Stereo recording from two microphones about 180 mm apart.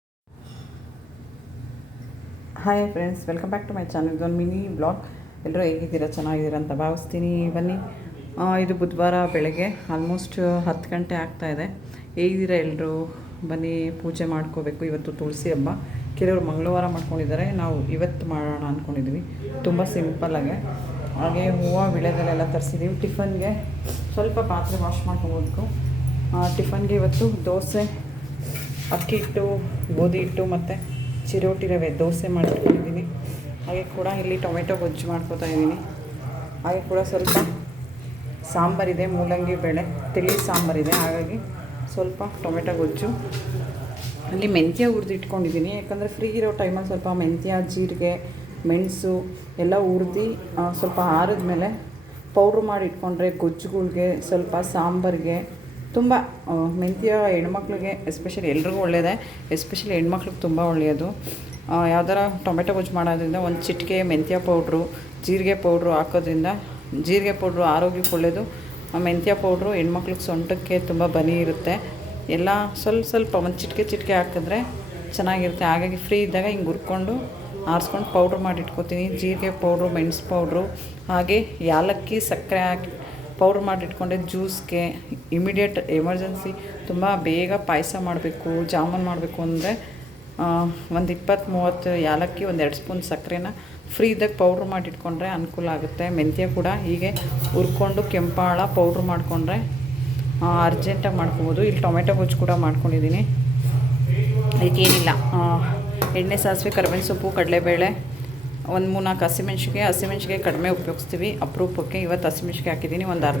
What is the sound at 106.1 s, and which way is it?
Speech, centre (ahead or behind).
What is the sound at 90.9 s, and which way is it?
Speech, centre (ahead or behind).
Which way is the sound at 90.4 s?
5° left (ahead or behind).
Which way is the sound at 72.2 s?
Centre (ahead or behind).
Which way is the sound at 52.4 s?
20° right (ahead or behind).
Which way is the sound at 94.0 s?
Centre (ahead or behind).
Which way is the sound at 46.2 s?
15° right (ahead or behind).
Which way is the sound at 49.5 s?
20° right (ahead or behind).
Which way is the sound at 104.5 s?
5° right (ahead or behind).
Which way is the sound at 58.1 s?
Centre (ahead or behind).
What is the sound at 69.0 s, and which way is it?
Speech, centre (ahead or behind).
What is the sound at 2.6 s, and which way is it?
Speech, 10° left (ahead or behind).